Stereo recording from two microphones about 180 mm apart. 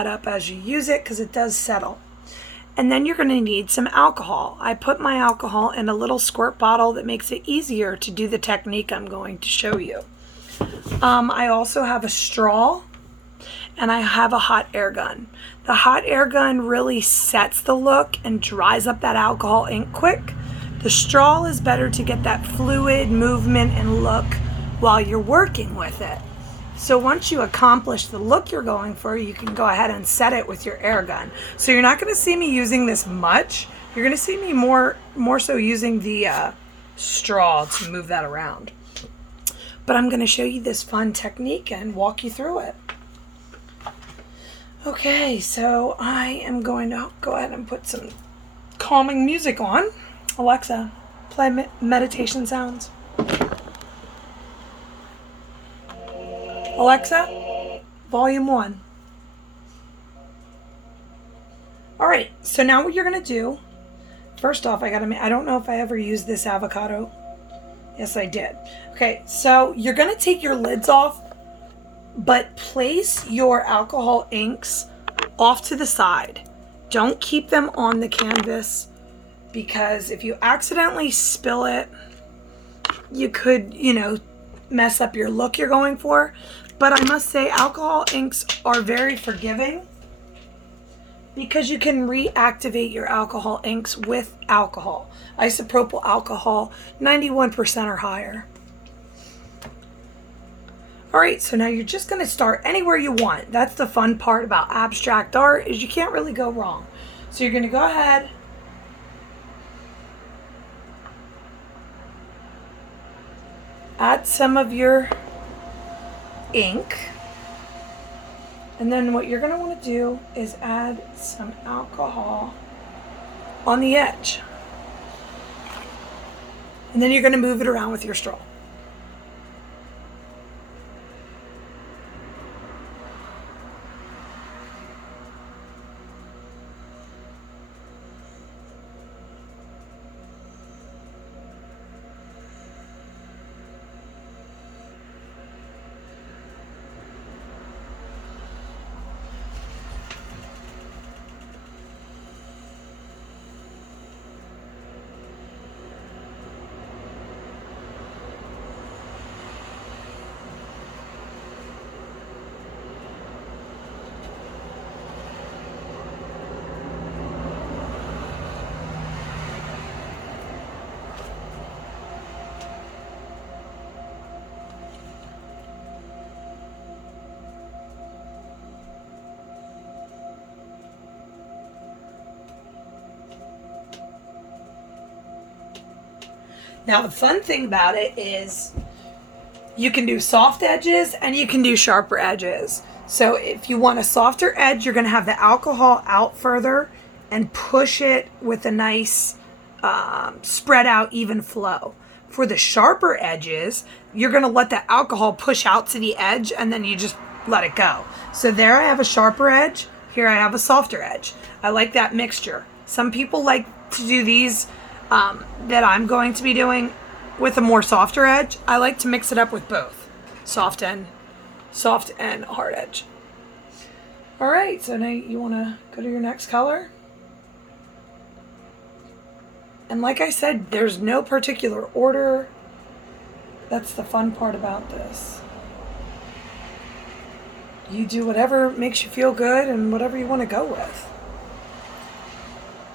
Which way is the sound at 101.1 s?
10° left (ahead or behind).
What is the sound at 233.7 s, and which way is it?
Speech, 30° left (ahead or behind).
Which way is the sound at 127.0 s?
40° left (ahead or behind).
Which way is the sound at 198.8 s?
10° left (ahead or behind).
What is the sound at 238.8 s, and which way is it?
Speech, 10° left (ahead or behind).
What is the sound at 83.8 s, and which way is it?
Speech, 15° left (ahead or behind).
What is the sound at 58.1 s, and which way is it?
A woman's voice, centre (ahead or behind).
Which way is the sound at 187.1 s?
60° left (ahead or behind).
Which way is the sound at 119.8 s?
35° left (ahead or behind).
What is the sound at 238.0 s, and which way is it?
A woman's voice, 30° left (ahead or behind).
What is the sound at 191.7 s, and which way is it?
A woman's voice, 5° right (ahead or behind).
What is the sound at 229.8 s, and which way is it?
Speech, 20° left (ahead or behind).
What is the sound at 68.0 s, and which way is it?
A woman's voice, 20° left (ahead or behind).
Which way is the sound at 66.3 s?
15° left (ahead or behind).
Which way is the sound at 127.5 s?
15° left (ahead or behind).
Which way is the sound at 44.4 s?
25° left (ahead or behind).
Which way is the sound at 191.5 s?
5° left (ahead or behind).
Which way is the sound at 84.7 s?
30° left (ahead or behind).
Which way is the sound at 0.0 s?
10° left (ahead or behind).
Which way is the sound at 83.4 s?
5° right (ahead or behind).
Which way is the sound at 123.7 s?
5° left (ahead or behind).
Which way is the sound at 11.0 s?
Centre (ahead or behind).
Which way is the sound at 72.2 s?
25° left (ahead or behind).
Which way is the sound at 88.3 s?
10° left (ahead or behind).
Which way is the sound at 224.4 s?
25° left (ahead or behind).